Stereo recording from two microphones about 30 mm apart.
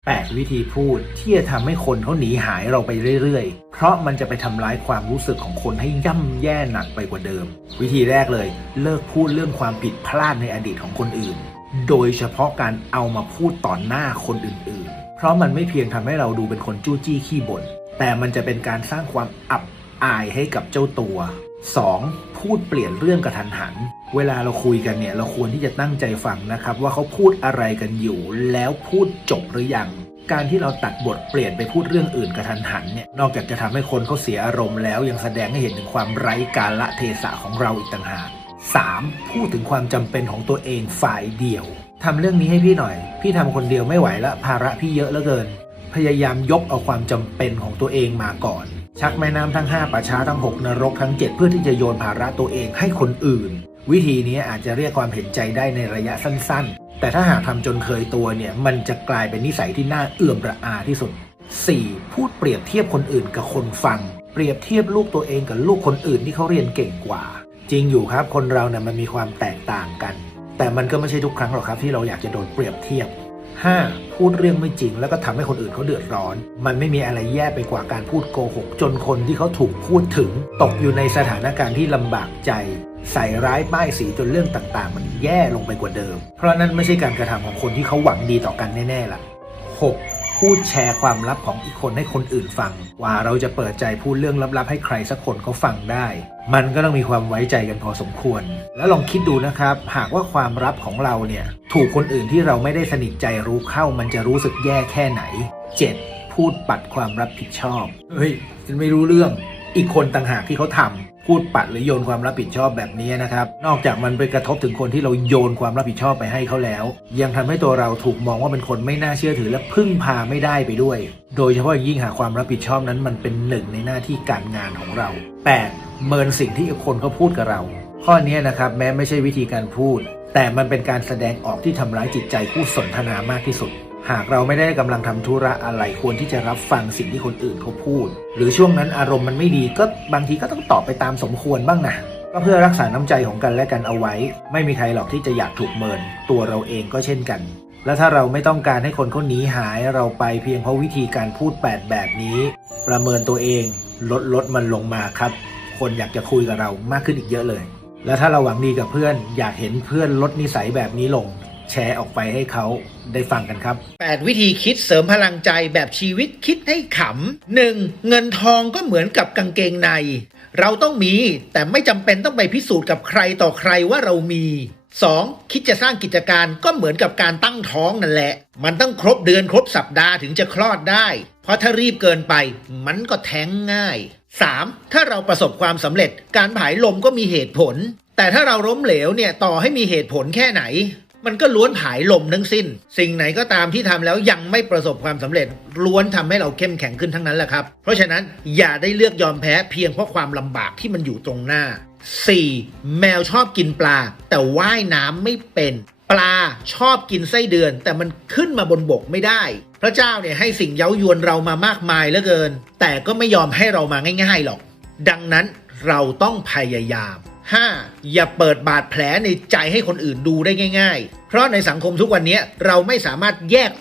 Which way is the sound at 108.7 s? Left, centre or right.
Right.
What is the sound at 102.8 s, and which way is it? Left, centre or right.
Speech, right.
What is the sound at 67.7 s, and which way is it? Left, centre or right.
Speech, right.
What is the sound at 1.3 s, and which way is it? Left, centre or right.
Speech, right.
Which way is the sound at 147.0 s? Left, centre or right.
Right.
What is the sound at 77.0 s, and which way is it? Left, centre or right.
Speech, right.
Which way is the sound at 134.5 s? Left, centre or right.
Right.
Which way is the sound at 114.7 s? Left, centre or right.
Right.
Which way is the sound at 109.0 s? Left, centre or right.
Right.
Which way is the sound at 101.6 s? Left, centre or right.
Left.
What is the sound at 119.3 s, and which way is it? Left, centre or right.
Speech, left.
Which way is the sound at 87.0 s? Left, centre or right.
Left.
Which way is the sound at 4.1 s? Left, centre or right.
Right.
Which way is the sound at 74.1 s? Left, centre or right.
Right.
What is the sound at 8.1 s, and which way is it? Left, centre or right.
Speech, right.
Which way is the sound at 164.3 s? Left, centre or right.
Left.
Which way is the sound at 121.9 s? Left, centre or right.
Right.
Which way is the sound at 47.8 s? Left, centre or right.
Right.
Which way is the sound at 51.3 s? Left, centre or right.
Right.